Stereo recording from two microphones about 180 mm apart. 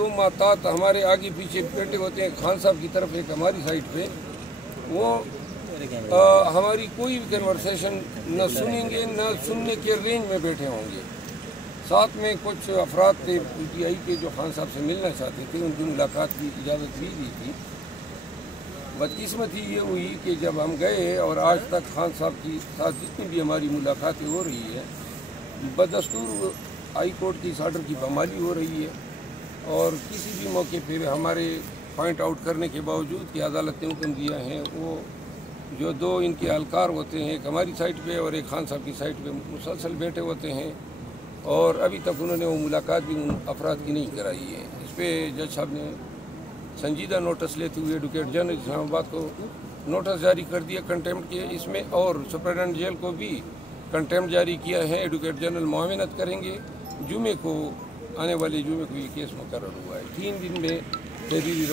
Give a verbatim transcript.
तात हमारे आगे पीछे बैठे होते हैं, खान साहब की तरफ एक हमारी साइड पे, वो आ, हमारी कोई भी कन्वर्सेशन न सुनेंगे न सुनने के रेंज में बैठे होंगे। साथ में कुछ अफराद थे पीटीआई के जो खान साहब से मिलना चाहते थे, उनकी मुलाकात की इजाज़त भी दी थी। बदकिस्मती ये हुई कि जब हम गए और आज तक खान साहब की साथ जितनी भी हमारी मुलाकातें हो रही है, बदस्तूर हाई कोर्ट की इस आर्डर की पामाली हो रही है और किसी भी मौके पर हमारे पॉइंट आउट करने के बावजूद कि अदालत ने हुक्म दिया है, वो जो दो इनके अलकार होते हैं, एक हमारी साइड पे और एक खान साहब की साइड पे मुसलसल बैठे होते हैं और अभी तक उन्होंने वो मुलाकात भी उन अफराद की नहीं कराई है। इस पर जज साहब ने संजीदा नोटिस लेते हुए एडवोकेट जनरल इस्लामाबाद को नोटिस जारी कर दिया कंटेम्प्ट के इसमें, और सुपरिटेंडेंट जेल को भी कंटेम्प्ट जारी किया है। एडवोकेट जनरल मुआवनत करेंगे। जुमे को, आने वाले जुमे को ये केस मुकर्रर हुआ है। तीन दिन में तहरीरी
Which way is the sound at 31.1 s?
25° left (ahead or behind).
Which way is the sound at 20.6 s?
25° left (ahead or behind).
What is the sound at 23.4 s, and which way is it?
Speech, 25° left (ahead or behind).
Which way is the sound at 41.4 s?
5° left (ahead or behind).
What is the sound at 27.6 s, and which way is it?
Speech, 25° left (ahead or behind).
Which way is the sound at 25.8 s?
30° left (ahead or behind).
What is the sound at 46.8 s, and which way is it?
Speech, 5° left (ahead or behind).